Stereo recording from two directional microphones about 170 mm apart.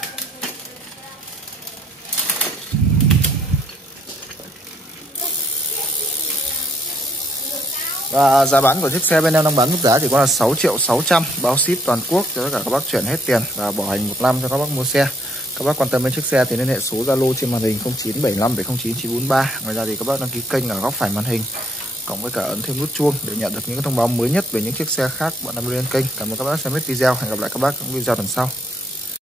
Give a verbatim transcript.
Và giá bán của chiếc xe bên em đang bán mức giá chỉ có là sáu triệu sáu trăm, bao ship toàn quốc cho tất cả các bác chuyển hết tiền và bảo hành một năm cho các bác mua xe. Các bác quan tâm đến chiếc xe thì liên hệ số Zalo trên màn hình không chín bảy năm bảy không chín chín bốn ba. Ngoài ra thì các bác đăng ký kênh ở góc phải màn hình cộng với cả ấn thêm nút chuông để nhận được những thông báo mới nhất về những chiếc xe khác bạn đang lên kênh. Cảm ơn các bác xem hết video. Hẹn gặp lại các bác trong video lần sau.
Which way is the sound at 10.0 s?
5° right (ahead or behind).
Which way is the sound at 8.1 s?
Centre (ahead or behind).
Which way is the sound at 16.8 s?
15° left (ahead or behind).